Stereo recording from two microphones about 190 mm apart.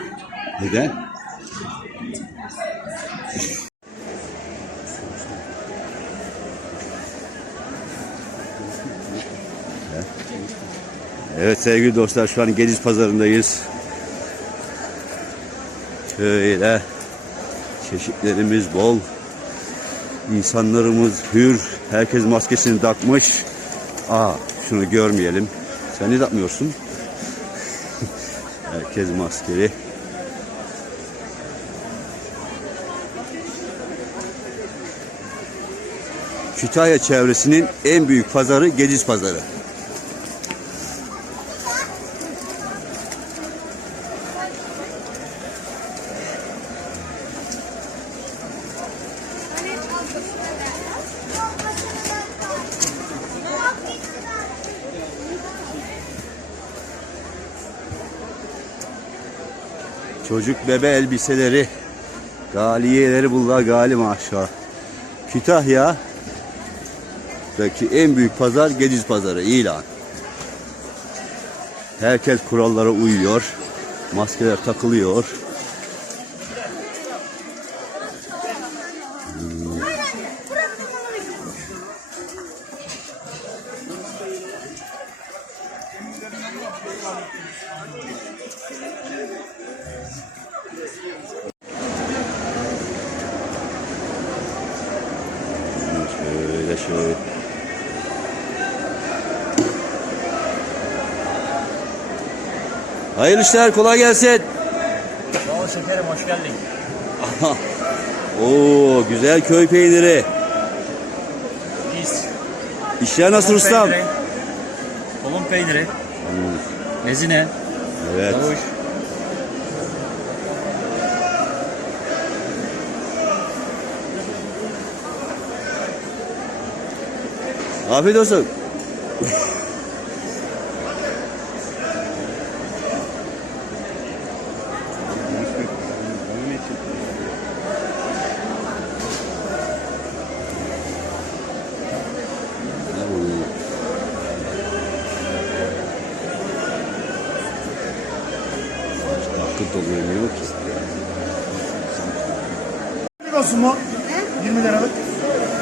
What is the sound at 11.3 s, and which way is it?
Speech, 5° right (ahead or behind).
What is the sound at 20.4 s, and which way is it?
Speech, centre (ahead or behind).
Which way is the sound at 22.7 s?
10° right (ahead or behind).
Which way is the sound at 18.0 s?
Centre (ahead or behind).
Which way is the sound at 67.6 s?
Centre (ahead or behind).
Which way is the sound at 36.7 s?
Centre (ahead or behind).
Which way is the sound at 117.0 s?
60° right (ahead or behind).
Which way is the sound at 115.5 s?
50° right (ahead or behind).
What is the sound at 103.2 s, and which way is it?
Speech, centre (ahead or behind).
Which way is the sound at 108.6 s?
Centre (ahead or behind).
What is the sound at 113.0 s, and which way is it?
Speech, centre (ahead or behind).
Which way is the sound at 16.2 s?
Centre (ahead or behind).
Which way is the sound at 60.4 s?
Centre (ahead or behind).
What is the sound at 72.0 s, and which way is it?
Speech, 10° right (ahead or behind).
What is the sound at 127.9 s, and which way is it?
Speech, 5° right (ahead or behind).